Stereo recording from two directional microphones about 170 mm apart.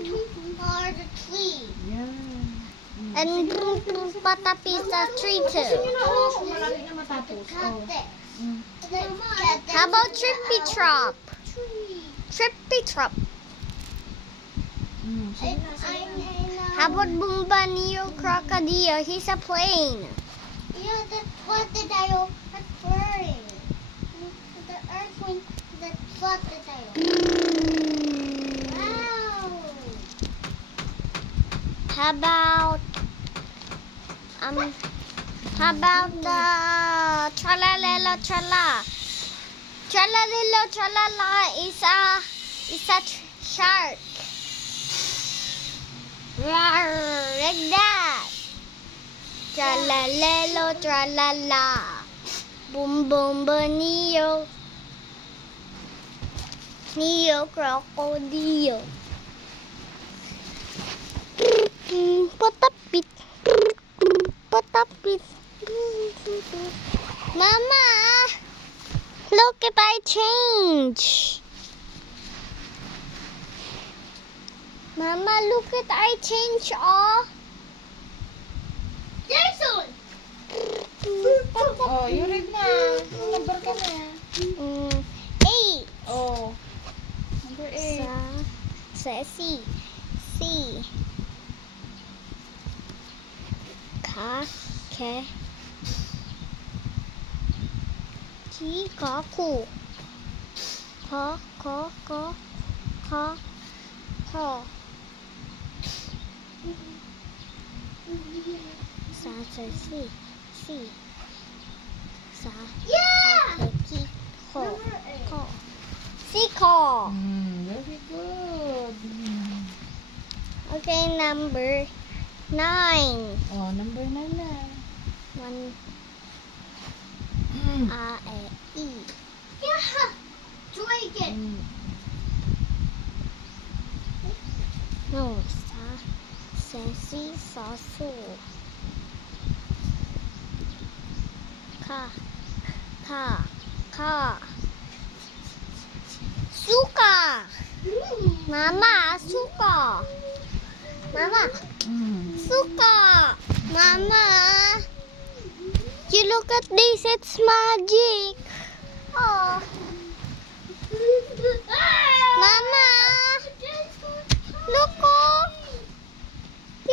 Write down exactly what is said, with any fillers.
Or the tree. Yeah. And Patapi is a tree too. How about Trippy Trop? Trippy Trop. How about Boomba Neo Crocodile? He's a plane. Yeah, that's what the dial is flying. The earthquake, that's what the dial. Wow. How about um? How about the Tralalelo Trala? Tralalelo Tralala is a is a shark. Like that. Tralalelo tralala. Boom boom bonio. Neo crocodile. Patapit. Patapit. Mama, look if I change. Mama, look at I change all. There's one. Oh, you read na. Number ka na. Mm, eight. Oh. Number eight. Sa, sa C. C. Ka, ke. Ki, ka, ku. Ka, ka, ka. Ka, ka. Sa, sa, si, si, sa, yeah! Ki, ko, ko, si, ko. Mm, very good. Okay, number nine. Oh, number nine na. One, mm. A, E, I. Yeah! Dragon. Mm. No, sa, sa, si, sa, su. Ka, ka, ka. Suka. Mama, suka. Mama, mm. suka. Mama, you look at this, it's magic. Oh. Mama, look, oh.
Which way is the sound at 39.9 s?
5° left (ahead or behind).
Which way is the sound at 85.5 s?
10° left (ahead or behind).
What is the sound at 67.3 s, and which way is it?
A child's voice, 25° left (ahead or behind).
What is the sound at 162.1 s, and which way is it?
Baby cry, 10° left (ahead or behind).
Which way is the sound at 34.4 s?
10° left (ahead or behind).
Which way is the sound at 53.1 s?
Centre (ahead or behind).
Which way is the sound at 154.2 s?
25° left (ahead or behind).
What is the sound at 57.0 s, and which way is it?
Child singing, centre (ahead or behind).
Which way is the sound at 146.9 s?
25° left (ahead or behind).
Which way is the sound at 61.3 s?
10° left (ahead or behind).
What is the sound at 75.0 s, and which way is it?
A child's voice, 25° left (ahead or behind).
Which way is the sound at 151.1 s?
20° left (ahead or behind).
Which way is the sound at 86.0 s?
30° left (ahead or behind).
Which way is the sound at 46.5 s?
10° left (ahead or behind).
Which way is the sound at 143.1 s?
15° left (ahead or behind).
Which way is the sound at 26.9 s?
5° left (ahead or behind).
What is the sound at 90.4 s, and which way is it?
A child's voice, 10° left (ahead or behind).